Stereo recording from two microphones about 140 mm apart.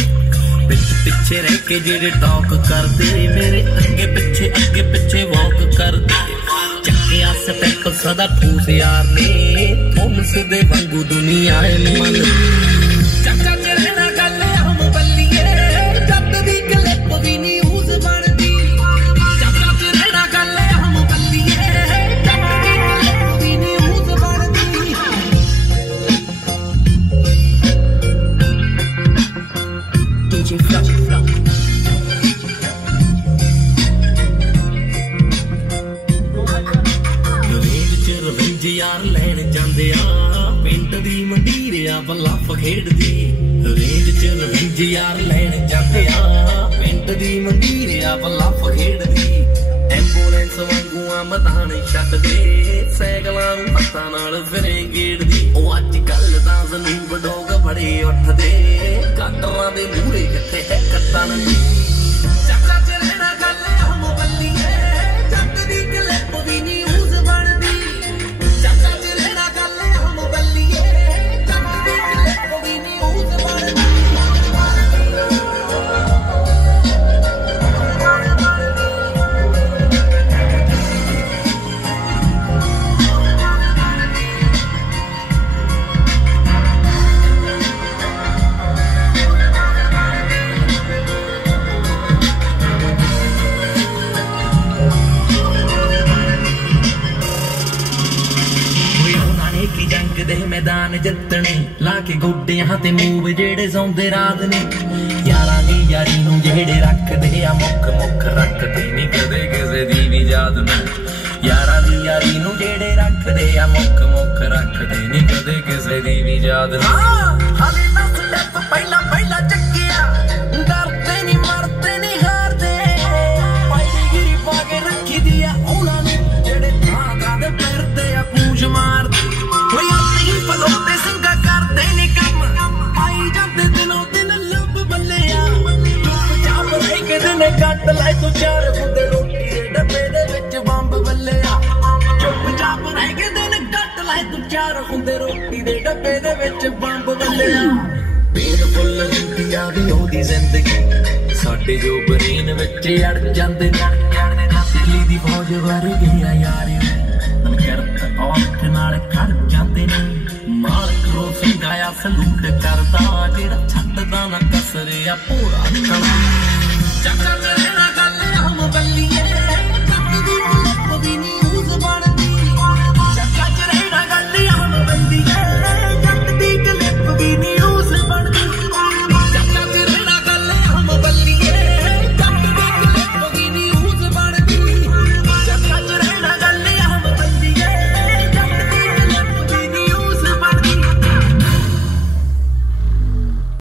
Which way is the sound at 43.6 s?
60° left (ahead or behind).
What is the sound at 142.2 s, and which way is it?
Music, centre (ahead or behind).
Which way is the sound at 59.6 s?
30° left (ahead or behind).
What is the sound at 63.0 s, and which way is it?
Music, 25° left (ahead or behind).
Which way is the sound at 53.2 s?
20° left (ahead or behind).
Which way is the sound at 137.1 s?
15° right (ahead or behind).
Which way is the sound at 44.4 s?
45° left (ahead or behind).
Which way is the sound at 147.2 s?
15° right (ahead or behind).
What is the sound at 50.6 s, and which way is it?
Music, 20° left (ahead or behind).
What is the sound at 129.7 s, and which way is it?
Music, 5° left (ahead or behind).